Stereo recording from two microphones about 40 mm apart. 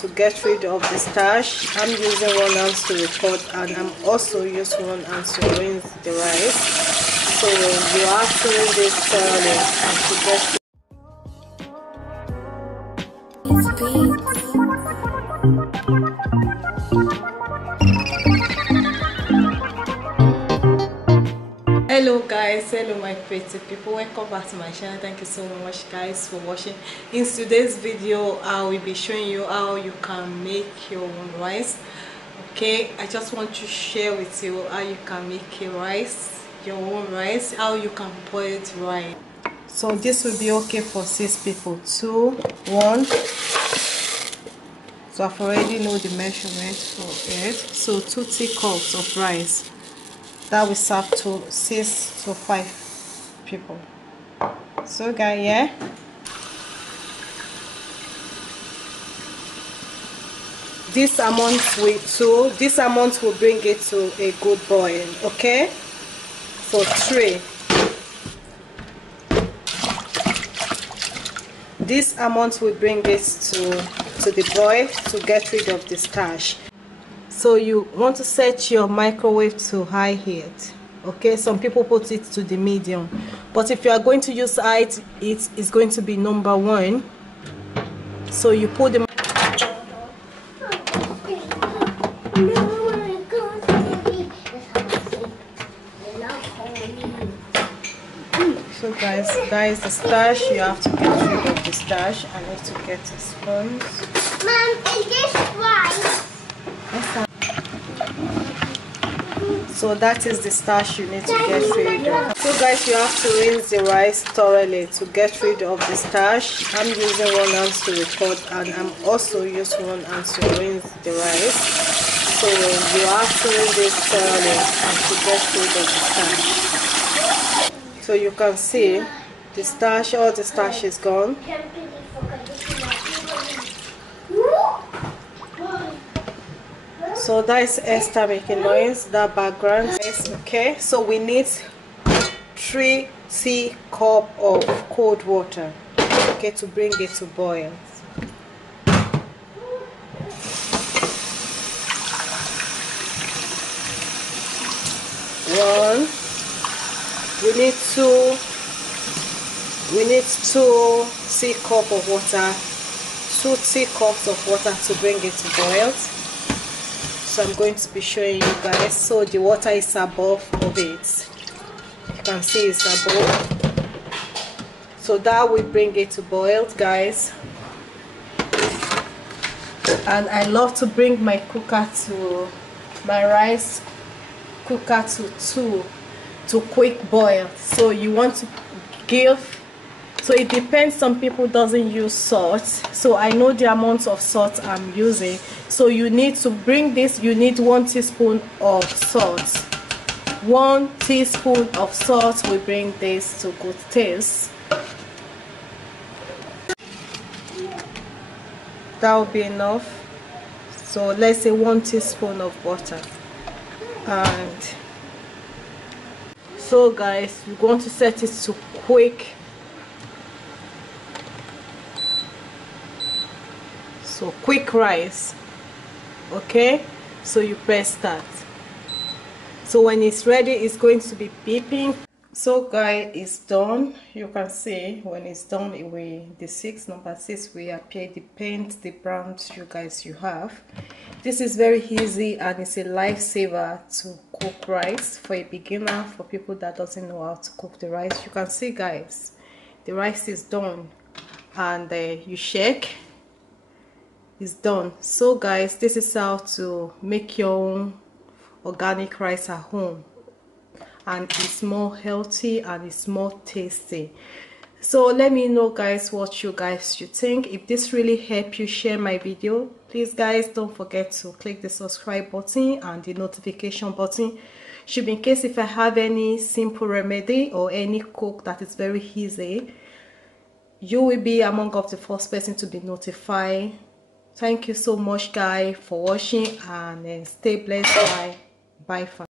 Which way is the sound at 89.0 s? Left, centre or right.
Centre.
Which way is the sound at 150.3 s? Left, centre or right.
Centre.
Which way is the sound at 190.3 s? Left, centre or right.
Centre.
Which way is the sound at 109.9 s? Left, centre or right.
Centre.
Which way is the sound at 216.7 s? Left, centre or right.
Centre.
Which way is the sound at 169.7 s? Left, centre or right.
Centre.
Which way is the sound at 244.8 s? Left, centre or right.
Centre.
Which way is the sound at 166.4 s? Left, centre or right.
Centre.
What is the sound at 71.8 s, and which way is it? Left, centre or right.
Speech, centre.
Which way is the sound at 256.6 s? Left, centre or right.
Centre.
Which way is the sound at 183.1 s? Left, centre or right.
Centre.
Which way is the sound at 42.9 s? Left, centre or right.
Centre.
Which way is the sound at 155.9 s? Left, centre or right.
Centre.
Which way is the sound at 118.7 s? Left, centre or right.
Centre.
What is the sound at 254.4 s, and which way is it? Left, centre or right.
Cutlery, left.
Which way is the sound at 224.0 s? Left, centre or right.
Centre.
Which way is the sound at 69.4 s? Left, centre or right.
Centre.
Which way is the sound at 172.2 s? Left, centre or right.
Centre.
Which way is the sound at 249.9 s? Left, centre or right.
Left.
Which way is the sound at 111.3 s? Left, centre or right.
Centre.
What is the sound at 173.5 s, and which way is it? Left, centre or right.
Music, centre.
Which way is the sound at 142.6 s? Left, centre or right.
Centre.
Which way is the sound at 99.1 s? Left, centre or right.
Centre.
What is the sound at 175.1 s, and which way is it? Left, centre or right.
Speech, centre.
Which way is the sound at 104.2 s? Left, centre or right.
Centre.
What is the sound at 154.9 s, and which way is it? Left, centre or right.
Water, centre.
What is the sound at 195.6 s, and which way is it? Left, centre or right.
A woman's voice, left.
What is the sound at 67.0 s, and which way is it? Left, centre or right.
Speech, centre.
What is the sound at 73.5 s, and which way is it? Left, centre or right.
Speech, centre.